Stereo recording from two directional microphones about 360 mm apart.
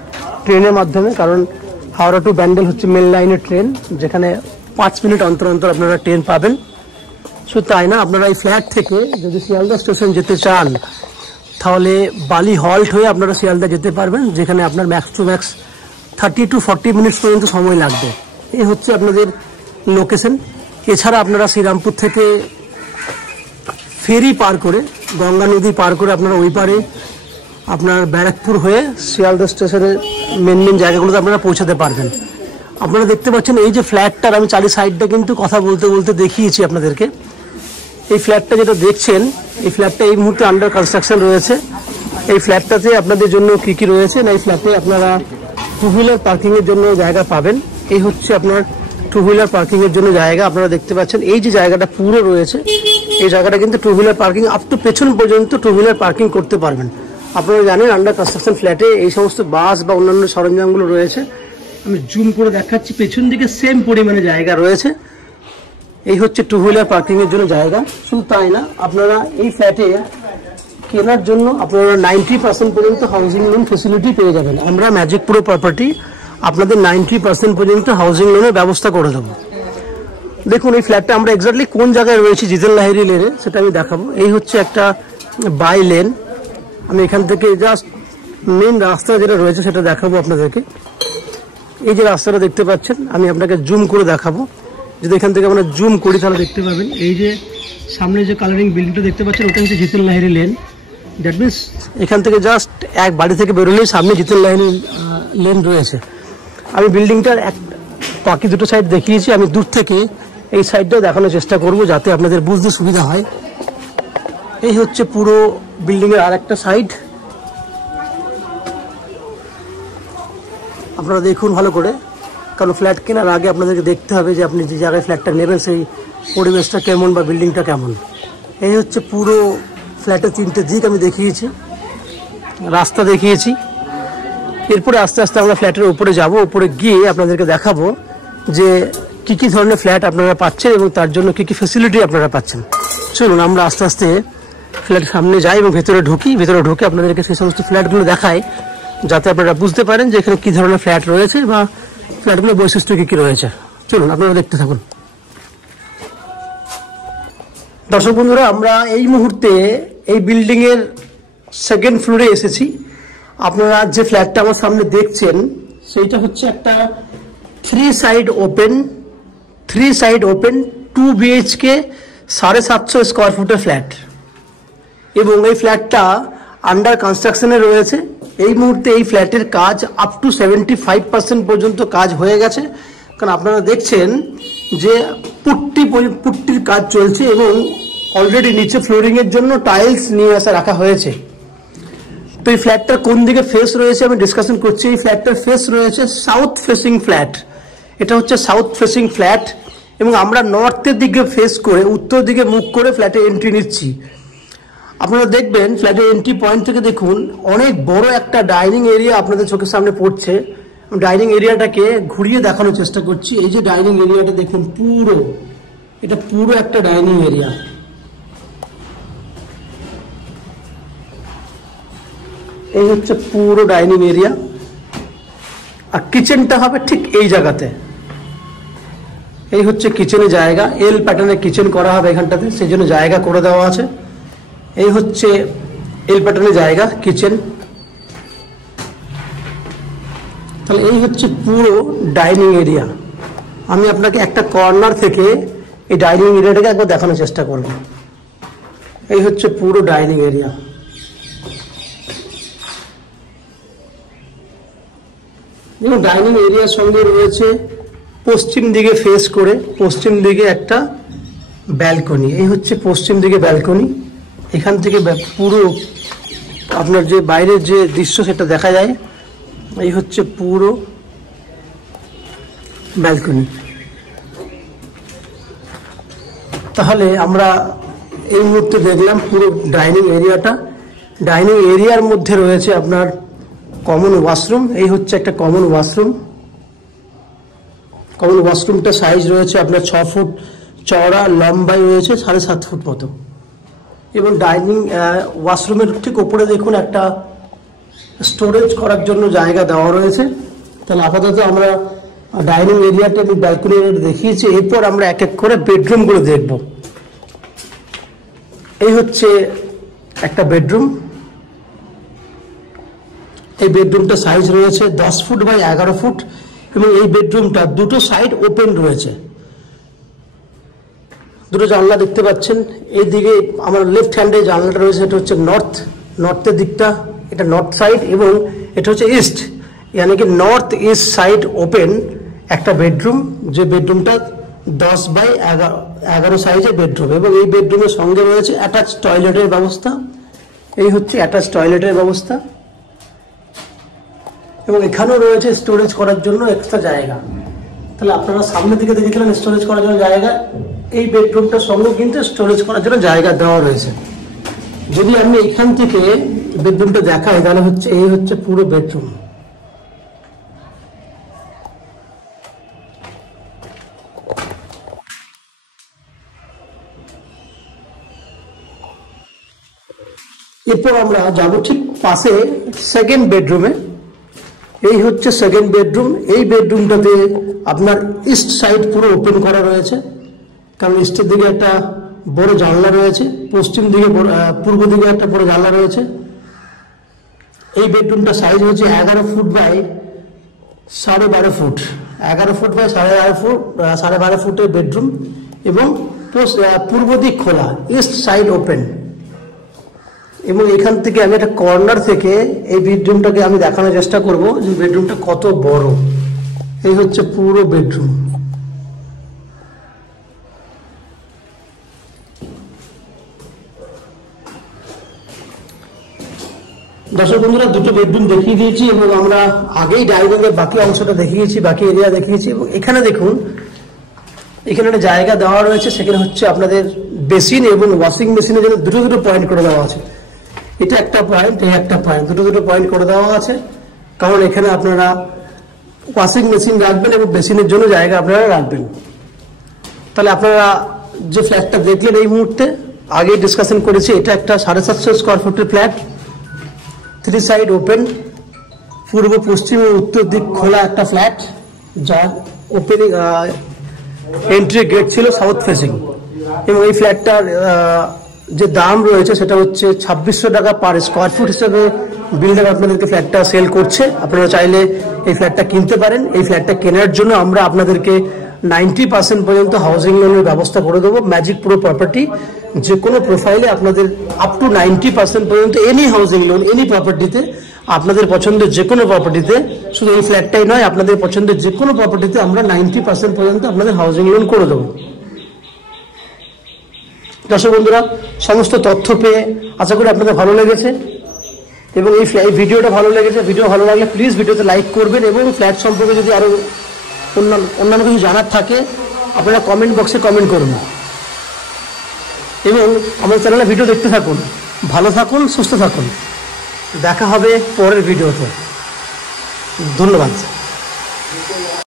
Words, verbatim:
ট্রেনের মাধ্যমে, কারণ হাওড়া টু ব্যান্ডেল হচ্ছে মেল লাইনের ট্রেন, যেখানে পাঁচ মিনিট অন্তর অন্তর আপনারা ট্রেন পাবেন। সো তাই না, আপনারা এই ফ্ল্যাট থেকে যদি শিয়ালদা স্টেশন যেতে চান তাহলে বালি হল্ট হয়ে আপনারা শিয়ালদা যেতে পারবেন, যেখানে আপনার max two max thirty two forty minutes পর্যন্ত সময় লাগবে। এই হচ্ছে আপনাদের লোকেশন। এছাড়া আপনারা শ্রীরামপুর থেকে ফেরি পার করে, গঙ্গা নদী পার করে আপনারা ওই পারে আপনার ব্যারাকপুর হয়ে শিয়ালদা স্টেশনের মেন মেন জায়গাগুলোতে আপনারা পৌঁছাতে পারবেন। আপনারা দেখতে পাচ্ছেন এই যে ফ্ল্যাটটার আমি চারি সাইডটা কিন্তু কথা বলতে বলতে দেখিয়েছি আপনাদেরকে। এই ফ্ল্যাটটা যেটা দেখছেন, এই ফ্ল্যাটটা এই মুহূর্তে আন্ডার কনস্ট্রাকশন রয়েছে। এই ফ্ল্যাটটাতে আপনাদের জন্য কি কি রয়েছে না, এই ফ্ল্যাটে আপনারা টু হুইলার পার্কিং এর জন্য জায়গা পাবেন। এই হচ্ছে আপনার টু হুইলার পার্কিং এর জন্য জায়গা। আপনারা দেখতে পাচ্ছেন এই যে জায়গাটা পুরো রয়েছে, এই জায়গাটা কিন্তু two wheeler parking up to পেছন পর্যন্ত টু হুইলার পার্কিং করতে পারবেন। আপনারা জানেন আন্ডার কনস্ট্রাকশন ফ্ল্যাটে এই সমস্ত বাস বা অন্যান্য সরঞ্জামগুলো রয়েছে। আমি জুম করে দেখাচ্ছি, পেছন দিকে সেম পরিমাণে জায়গা রয়েছে। এই হচ্ছে টু হুইলার পার্কিং এর জন্য জায়গা। শুধু তাই না, আপনারা এই ফ্ল্যাটে কেনার জন্য আপনারা নাইনটি পার্সেন্ট পর্যন্ত হাউজিং লোন ফেসিলিটি পেয়ে যাবেন। আমরা ম্যাজিক প্রো প্রপার্টি আপনাদের নাইনটি পার্সেন্ট পর্যন্ত হাউজিং লোনের ব্যবস্থা করে দেবো। দেখুন এই ফ্ল্যাটটা আমরা এক্স্যাক্টলি কোন জায়গায় রয়েছি, জিতেন লাহিড়ী লেনে, সেটা আমি দেখাবো। এই হচ্ছে একটা বাই লেন। আমি এখান থেকে জাস্ট মেন রাস্তা যেটা রয়েছে সেটা দেখাবো আপনাদেরকে। এই যে রাস্তাটা দেখতে পাচ্ছেন, আমি আপনাকে জুম করে দেখাবো। যদি এখান থেকে আমরা জুম করি তাহলে দেখতে পাবেন এই যে সামনে যে কালারিং বিল্ডিংটা দেখতে পাচ্ছেন, ওটা হচ্ছে জিতেন লাহিড়ী লেন। দ্যাট মিনস এখান থেকে জাস্ট এক বাড়ি থেকে বেরোলেই সামনে জিতেন লাহিড়ী লেন রয়েছে। আমি বিল্ডিংটার এক বাকি দুটো সাইড দেখিয়েছি, আমি দূর থেকে এই সাইডটাও দেখানোর চেষ্টা করব যাতে আপনাদের বুঝতে সুবিধা হয়। এই হচ্ছে পুরো বিল্ডিংয়ের আর একটা সাইড, আপনারা দেখুন ভালো করে, কারণ ফ্ল্যাট কেনার আগে আপনাদেরকে দেখতে হবে যে আপনি যে জায়গায় ফ্ল্যাটটা নেবেন সেই পরিবেশটা কেমন বা বিল্ডিংটা কেমন। এই হচ্ছে পুরো ফ্ল্যাটের তিনটে দিক আমি দেখিয়েছি, রাস্তা দেখিয়েছি। এরপরে আস্তে আস্তে আমরা ফ্ল্যাটের উপরে যাব, উপরে গিয়ে আপনাদেরকে দেখাবো যে কি কি ধরনের ফ্ল্যাট আপনারা পাচ্ছেন এবং তার জন্য কি কি ফেসিলিটি আপনারা পাচ্ছেন। চলুন আমরা আস্তে আস্তে ফ্ল্যাটের সামনে যাই এবং ভেতরে ঢুকি। ভেতরে ঢুকে আপনাদেরকে সেই সমস্ত ফ্ল্যাটগুলো দেখাই যাতে আপনারা বুঝতে পারেন যে এখানে কি ধরনের ফ্ল্যাট রয়েছে বা ফ্ল্যাটগুলোর বৈশিষ্ট্য কি কি রয়েছে। চলুন আপনারা দেখতে থাকুন। দর্শক বন্ধুরা, আমরা এই মুহূর্তে এই বিল্ডিং এর সেকেন্ড ফ্লোরে এসেছি। আপনারা যে ফ্ল্যাটটা আমার সামনে দেখছেন সেইটা হচ্ছে একটা three side open three side open to BHK সাড়ে সাতশো স্কোয়ার ফুটের ফ্ল্যাট, এবং এই ফ্ল্যাটটা আন্ডার কনস্ট্রাকশনে রয়েছে। এই মুহূর্তে এই ফ্ল্যাটের কাজ up to seventy five percent পর্যন্ত কাজ হয়ে গেছে, কারণ আপনারা দেখছেন যে পুট্টি পুট্টির কাজ চলছে এবং অলরেডি নিচে ফ্লোরিং এর জন্য টাইলস নিয়ে আসা রাখা হয়েছে। তো এই ফ্ল্যাটটার কোন দিকে ফেস রয়েছে আমি ডিসকাশন করছি। এই ফ্ল্যাটটার ফেস রয়েছে সাউথ ফেসিং ফ্ল্যাট, এটা হচ্ছে সাউথ ফেসিং ফ্ল্যাট, এবং আমরা নর্থের দিকে ফেস করে উত্তর দিকে মুখ করে ফ্ল্যাটে এন্ট্রি নিচ্ছি। আপনারা দেখবেন ফ্ল্যাটের এন্ট্রি পয়েন্ট থেকে দেখুন অনেক বড় একটা ডাইনিং এরিয়া আপনাদের চোখের সামনে পড়ছে। ডাইনিং এরিয়াটাকে ঘুরিয়ে দেখানোর চেষ্টা করছি। এই যে ডাইনিং এরিয়াটা দেখুন, পুরো এটা পুরো একটা ডাইনিং এরিয়া। এই হচ্ছে পুরো ডাইনিং এরিয়া, আর কিচেনটা হবে ঠিক এই জায়গাতে। এই হচ্ছে কিচেনের জায়গা, এল প্যাটার্নের কিচেন করা হবে এখানটাতে, সেই জন্য জায়গা করে দেওয়া আছে। এই হচ্ছে এল প্যাটার্নের জায়গা কিচেন। তাহলে এই হচ্ছে পুরো ডাইনিং এরিয়া। আমি আপনাকে একটা কর্নার থেকে এই ডাইনিং এরিয়াটাকে একবার দেখানোর চেষ্টা করব। এই হচ্ছে পুরো ডাইনিং এরিয়া। এবং ডাইনিং এরিয়ার সঙ্গে রয়েছে পশ্চিম দিকে ফেস করে পশ্চিম দিকে একটা ব্যালকনি। এই হচ্ছে পশ্চিম দিকে ব্যালকনি। এখান থেকে পুরো আপনার যে বাইরের যে দৃশ্য সেটা দেখা যায়। এই হচ্ছে পুরো ব্যালকনি। তাহলে আমরা এই মুহূর্তে দেখলাম পুরো ডাইনিং এরিয়াটা। ডাইনিং এরিয়ার মধ্যে রয়েছে আপনার কমন ওয়াশরুম। এই হচ্ছে একটা কমন ওয়াশরুম। কমন ওয়াশরুমটা সাইজ রয়েছে আপনার ছ ফুট চওড়া, লম্বাই রয়েছে সাড়ে সাত ফুট মতো। এবং ডাইনিং ওয়াশরুমের ঠিক ওপরে দেখুন একটা স্টোরেজ করার জন্য জায়গা দেওয়া রয়েছে। তাহলে আপাতত আমরা ডাইনিং এরিয়াটা আমি ব্যালকনি এরিয়াটা দেখিয়েছি। এরপর আমরা এক এক করে বেডরুমগুলো দেখব। এই হচ্ছে একটা বেডরুম। এই বেডরুমটা সাইজ রয়েছে দশ ফুট বাই এগারো ফুট এবং এই বেডরুমটা দুটো সাইড ওপেন রয়েছে। দুটো জানলা দেখতে পাচ্ছেন। এই দিকে আমার লেফট হ্যান্ডে জানলাটা রয়েছে, এটা হচ্ছে নর্থ নর্থের দিকটা, এটা নর্থ সাইড এবং এটা হচ্ছে ইস্ট, यानी कि नॉर्थ ईस्ट साइड ओपेन एक बेडरूम जो बेडरूमटा दस बाई एगारो साइजे बेडरूम और ये बेडरूम संगे रही है अटैच टयलेटर व्यवस्था। ये होच्छे अटैच टयलेटर व्यवस्था এবং এখানেও রয়েছে স্টোরেজ করার জন্য এক্সট্রা জায়গা। তাহলে আপনারা সামনে দিকে দেখলেন স্টোরেজ করার জন্য জায়গা, এই বেডরুমটার সঙ্গে কিন্তু স্টোরেজ করার জন্য জায়গা দেওয়া রয়েছে। যদি আমি এখান থেকে বেডরুমটা দেখাই তাহলে হচ্ছে এই হচ্ছে পুরো বেডরুম। এরপর আমরা যাব ঠিক পাশে সেকেন্ড বেডরুমে। এই হচ্ছে সেকেন্ড বেডরুম। এই বেডরুমটাতে আপনার ইস্ট সাইড পুরো ওপেন করা রয়েছে, কারণ ইস্টের দিকে একটা বড় জানলা রয়েছে, পশ্চিম দিকে পূর্ব দিকে একটা বড় জানলা রয়েছে। এই বেডরুমটা সাইজ হচ্ছে এগারো ফুট বাই সাড়ে বারো ফুট এগারো ফুট বাই সাড়ে বারো ফুট সাড়ে বারো ফুটের বেডরুম এবং পূর্ব দিক খোলা, ইস্ট সাইড ওপেন। এবং এখান থেকে আমি একটা কর্নার থেকে এই বেডরুমটাকে আমি দেখানোর চেষ্টা করব যে বেডরুমটা কত বড়। এই হচ্ছে পুরো বেডরুম। দর্শক বন্ধুরা, দুটো বেডরুম দেখিয়ে দিয়েছি এবং আমরা আগেই ডাইনিং এর বাকি অংশটা দেখিয়েছি, বাকি এরিয়া দেখিয়েছি। এবং এখানে দেখুন এখানে একটা জায়গা দেওয়া রয়েছে, সেখানে হচ্ছে আপনাদের বেসিন এবং ওয়াশিং মেশিনের জন্য দুটো দুটো পয়েন্ট করে দেওয়া আছে। এটা একটা পয়েন্ট, এই একটা পয়েন্ট, দুটো দুটো পয়েন্ট করে দেওয়া আছে, কারণ এখানে আপনারা ওয়াশিং মেশিন রাখবেন এবং বেসিনের জন্য জায়গা আপনারা রাখবেন। তাহলে আপনারা যে ফ্ল্যাটটা দেখলেন এই মুহূর্তে আগে ডিসকাশন করেছি, এটা একটা সাড়ে সাতশো স্কোয়ার ফুটের ফ্ল্যাট, থ্রি সাইড ওপেন, পূর্ব পশ্চিম ও উত্তর দিক খোলা একটা ফ্ল্যাট, যার ওপেনিং এন্ট্রি গেট ছিল সাউথ ফেসিং। এবং এই ফ্ল্যাটটার যে দাম রয়েছে সেটা হচ্ছে ছাব্বিশশো টাকা পার স্কোয়ার ফুট হিসেবে বিল্ডার আপনাদেরকে ফ্ল্যাটটা সেল করছে। আপনারা চাইলে এই ফ্ল্যাটটা কিনতে পারেন। এই ফ্ল্যাটটা কেনার জন্য আমরা আপনাদেরকে নাইনটি পার্সেন্ট পর্যন্ত হাউজিং লোনের ব্যবস্থা করে দেবো। ম্যাজিক প্রো প্রপার্টি যে কোনো প্রোফাইলে আপনাদের আপ টু নাইনটি পার্সেন্ট পর্যন্ত এনি হাউজিং লোন এনি প্রপার্টিতে, আপনাদের পছন্দের যে কোনো প্রপার্টিতে, শুধু এই ফ্ল্যাটটাই নয়, আপনাদের পছন্দের যে কোনো প্রপার্টিতে আমরা নাইনটি পার্সেন্ট পর্যন্ত আপনাদের হাউজিং লোন করে দেবো। দর্শক বন্ধুরা, সমস্ত তথ্য পেয়ে আশা করি আপনাদের ভালো লেগেছে এবং এই ভিডিওটা ভালো লেগেছে। ভিডিও ভালো লাগলে প্লিজ ভিডিওতে লাইক করবেন এবং ফ্ল্যাট সম্পর্কে যদি আরও অন্যান্য অন্যান্য কিছু জানার থাকে আপনারা কমেন্ট বক্সে কমেন্ট করুন এবং আমাদের চ্যানেলে ভিডিও দেখতে থাকুন। ভালো থাকুন, সুস্থ থাকুন। দেখা হবে পরের ভিডিওতে। ধন্যবাদ।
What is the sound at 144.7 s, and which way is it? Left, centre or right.
Speech, centre.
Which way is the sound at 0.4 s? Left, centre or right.
Centre.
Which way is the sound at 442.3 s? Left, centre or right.
Centre.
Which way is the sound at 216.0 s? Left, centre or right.
Centre.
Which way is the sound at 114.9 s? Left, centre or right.
Centre.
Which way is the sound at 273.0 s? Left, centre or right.
Centre.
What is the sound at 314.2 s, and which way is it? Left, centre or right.
A man's voice, centre.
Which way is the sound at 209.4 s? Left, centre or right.
Centre.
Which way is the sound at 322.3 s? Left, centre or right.
Centre.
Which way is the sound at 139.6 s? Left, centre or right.
Centre.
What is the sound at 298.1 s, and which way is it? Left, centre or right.
A man's voice, centre.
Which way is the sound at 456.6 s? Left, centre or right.
Centre.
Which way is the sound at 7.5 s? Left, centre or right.
Centre.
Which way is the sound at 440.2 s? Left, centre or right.
Centre.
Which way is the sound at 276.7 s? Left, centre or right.
Centre.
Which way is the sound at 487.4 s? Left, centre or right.
Centre.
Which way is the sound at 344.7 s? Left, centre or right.
Centre.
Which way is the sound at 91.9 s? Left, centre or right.
Centre.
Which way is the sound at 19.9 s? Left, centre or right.
Centre.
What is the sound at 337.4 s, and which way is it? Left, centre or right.
A man's voice, centre.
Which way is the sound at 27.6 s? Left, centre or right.
Centre.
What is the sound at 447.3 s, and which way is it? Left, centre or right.
A man's voice, centre.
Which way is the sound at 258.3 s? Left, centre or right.
Centre.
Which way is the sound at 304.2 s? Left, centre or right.
Centre.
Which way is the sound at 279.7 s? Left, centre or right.
Centre.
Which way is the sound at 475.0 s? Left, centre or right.
Centre.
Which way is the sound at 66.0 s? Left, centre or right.
Centre.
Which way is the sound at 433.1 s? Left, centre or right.
Centre.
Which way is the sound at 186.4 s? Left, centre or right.
Centre.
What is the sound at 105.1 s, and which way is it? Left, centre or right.
A man's voice, centre.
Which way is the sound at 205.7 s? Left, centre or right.
Centre.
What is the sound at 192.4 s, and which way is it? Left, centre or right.
A man's voice, centre.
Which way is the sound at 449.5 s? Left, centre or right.
Centre.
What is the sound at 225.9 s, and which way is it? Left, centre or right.
A man's voice, centre.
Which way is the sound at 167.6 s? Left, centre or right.
Centre.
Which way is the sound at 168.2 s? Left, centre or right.
Centre.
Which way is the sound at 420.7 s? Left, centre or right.
Centre.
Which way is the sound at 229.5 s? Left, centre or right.
Centre.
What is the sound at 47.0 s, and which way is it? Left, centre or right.
Speech, centre.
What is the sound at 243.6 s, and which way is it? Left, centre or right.
A man's voice, centre.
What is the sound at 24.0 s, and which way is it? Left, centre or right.
Speech, centre.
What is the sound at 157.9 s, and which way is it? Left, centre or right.
Speech, centre.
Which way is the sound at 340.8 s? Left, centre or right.
Centre.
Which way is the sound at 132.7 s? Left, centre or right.
Centre.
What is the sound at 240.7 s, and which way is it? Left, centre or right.
A man's voice, centre.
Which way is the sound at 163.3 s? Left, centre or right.
Centre.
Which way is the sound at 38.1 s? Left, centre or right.
Centre.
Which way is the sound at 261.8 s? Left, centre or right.
Centre.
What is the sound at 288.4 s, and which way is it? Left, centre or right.
A man's voice, centre.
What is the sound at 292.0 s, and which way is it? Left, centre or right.
A man's voice, centre.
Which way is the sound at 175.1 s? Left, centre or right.
Centre.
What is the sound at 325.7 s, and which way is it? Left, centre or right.
A man's voice, centre.